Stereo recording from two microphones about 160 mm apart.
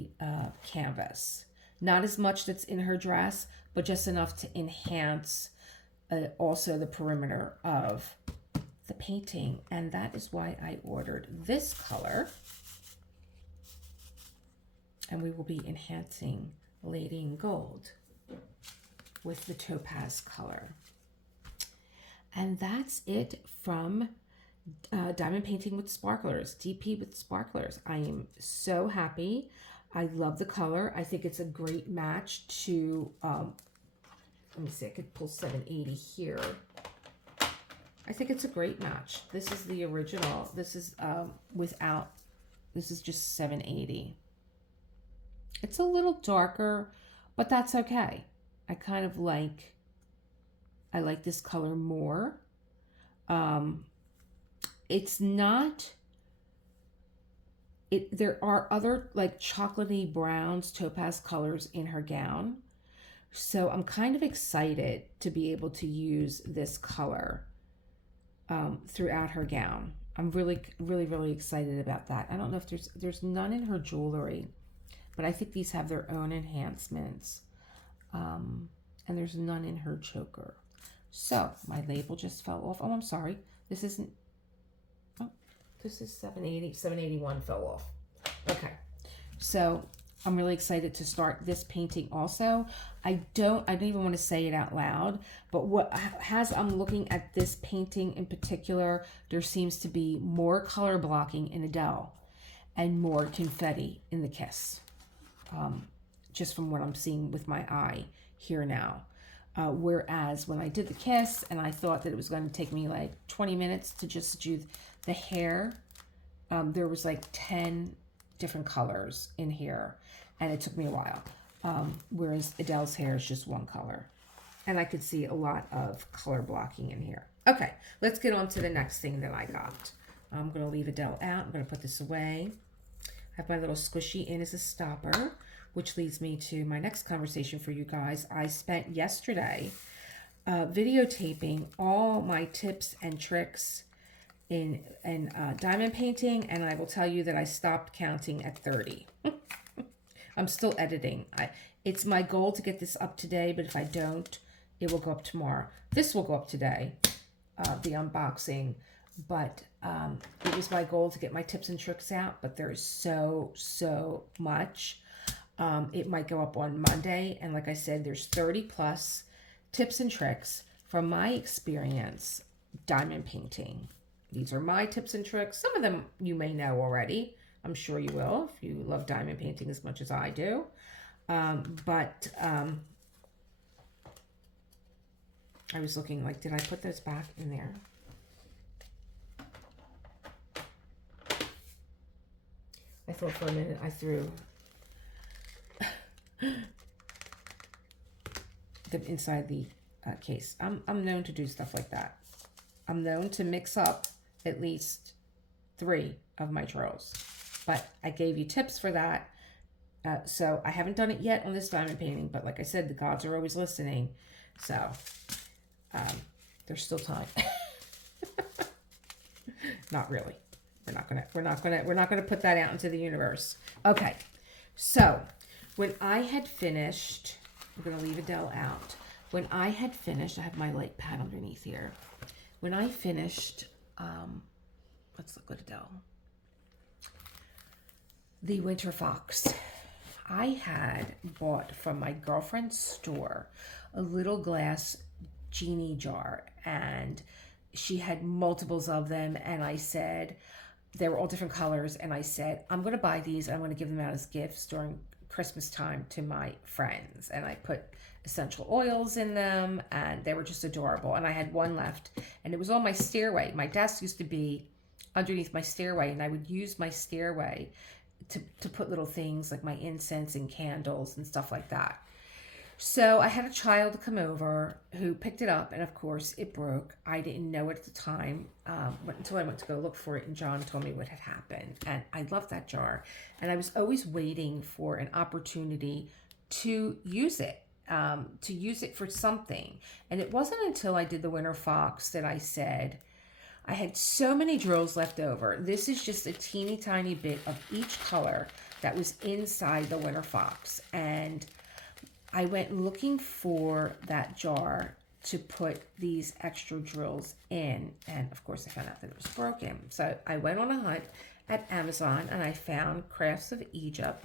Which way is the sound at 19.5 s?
45° right (ahead or behind).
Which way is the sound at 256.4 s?
45° right (ahead or behind).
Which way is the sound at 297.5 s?
Centre (ahead or behind).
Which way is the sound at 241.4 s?
50° right (ahead or behind).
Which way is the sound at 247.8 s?
35° right (ahead or behind).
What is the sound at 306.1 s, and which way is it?
Speech, 40° right (ahead or behind).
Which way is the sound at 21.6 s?
45° right (ahead or behind).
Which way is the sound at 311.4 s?
60° right (ahead or behind).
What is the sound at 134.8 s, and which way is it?
Speech, 50° right (ahead or behind).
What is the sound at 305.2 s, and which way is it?
Speech, 65° right (ahead or behind).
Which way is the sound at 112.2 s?
40° right (ahead or behind).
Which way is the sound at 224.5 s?
50° right (ahead or behind).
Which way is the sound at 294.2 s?
45° right (ahead or behind).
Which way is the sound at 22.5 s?
45° right (ahead or behind).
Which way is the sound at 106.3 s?
40° right (ahead or behind).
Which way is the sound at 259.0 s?
40° right (ahead or behind).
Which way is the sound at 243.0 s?
40° right (ahead or behind).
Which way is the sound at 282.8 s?
65° right (ahead or behind).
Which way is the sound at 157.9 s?
45° right (ahead or behind).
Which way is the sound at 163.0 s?
40° right (ahead or behind).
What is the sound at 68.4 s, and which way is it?
Speech, 45° right (ahead or behind).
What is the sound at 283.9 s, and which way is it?
Speech, 70° right (ahead or behind).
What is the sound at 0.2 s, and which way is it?
Speech, 45° right (ahead or behind).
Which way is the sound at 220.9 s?
50° right (ahead or behind).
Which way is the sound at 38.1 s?
50° right (ahead or behind).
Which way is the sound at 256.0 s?
70° right (ahead or behind).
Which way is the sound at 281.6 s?
60° right (ahead or behind).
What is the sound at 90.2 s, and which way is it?
Speech, 45° right (ahead or behind).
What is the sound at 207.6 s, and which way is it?
Speech, 45° right (ahead or behind).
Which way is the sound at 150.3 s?
50° right (ahead or behind).